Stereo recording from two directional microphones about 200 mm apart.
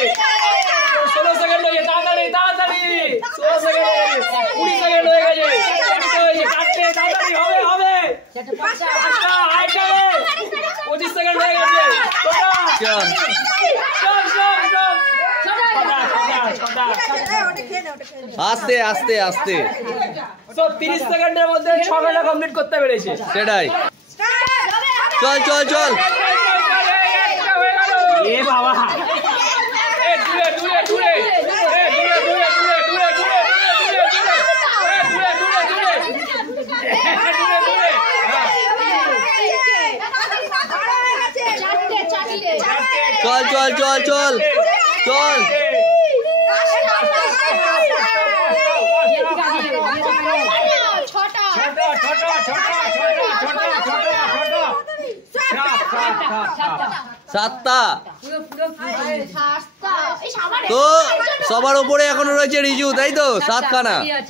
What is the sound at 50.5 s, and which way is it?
Children playing, 30° right (ahead or behind).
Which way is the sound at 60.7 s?
Centre (ahead or behind).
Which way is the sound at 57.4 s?
Centre (ahead or behind).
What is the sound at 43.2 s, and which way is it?
A man's voice, centre (ahead or behind).